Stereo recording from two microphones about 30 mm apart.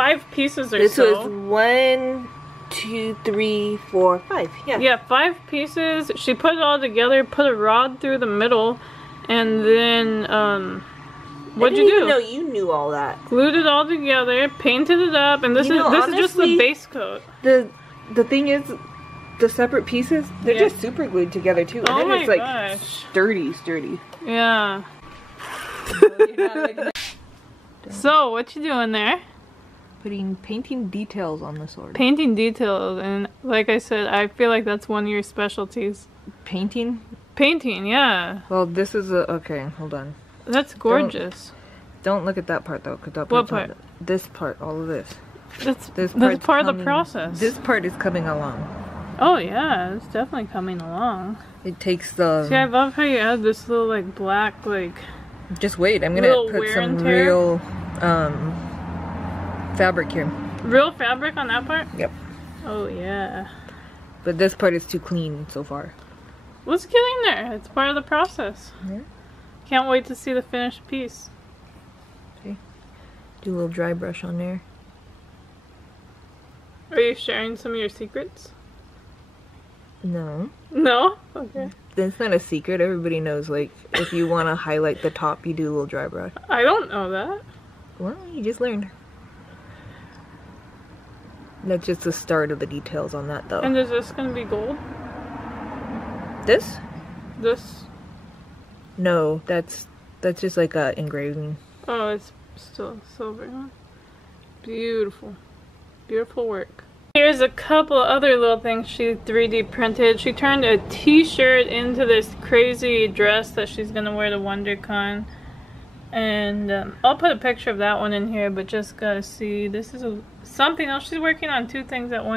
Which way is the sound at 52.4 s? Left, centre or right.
Centre.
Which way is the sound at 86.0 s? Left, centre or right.
Left.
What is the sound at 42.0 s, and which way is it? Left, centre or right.
Speech, left.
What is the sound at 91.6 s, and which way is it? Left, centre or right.
Speech, left.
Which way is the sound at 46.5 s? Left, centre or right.
Centre.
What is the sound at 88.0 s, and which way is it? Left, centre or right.
Speech, left.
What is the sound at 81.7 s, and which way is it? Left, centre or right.
Speech, left.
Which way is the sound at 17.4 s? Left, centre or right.
Right.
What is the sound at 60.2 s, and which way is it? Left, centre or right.
Speech, centre.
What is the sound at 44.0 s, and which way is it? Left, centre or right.
Speech, left.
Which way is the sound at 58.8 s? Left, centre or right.
Centre.